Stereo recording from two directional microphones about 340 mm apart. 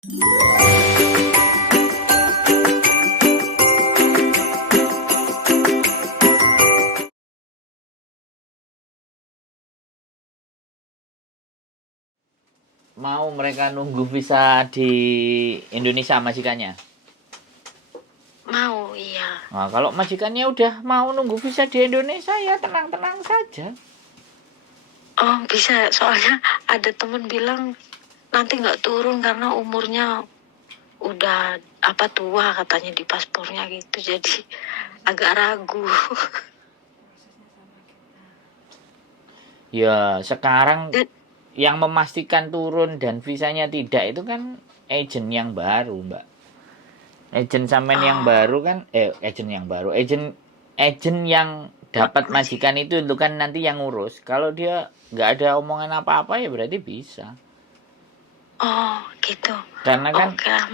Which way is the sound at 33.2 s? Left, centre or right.
Left.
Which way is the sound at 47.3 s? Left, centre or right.
Right.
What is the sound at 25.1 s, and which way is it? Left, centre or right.
A woman's voice, left.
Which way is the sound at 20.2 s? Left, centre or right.
Centre.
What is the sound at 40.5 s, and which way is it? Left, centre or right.
Speech, centre.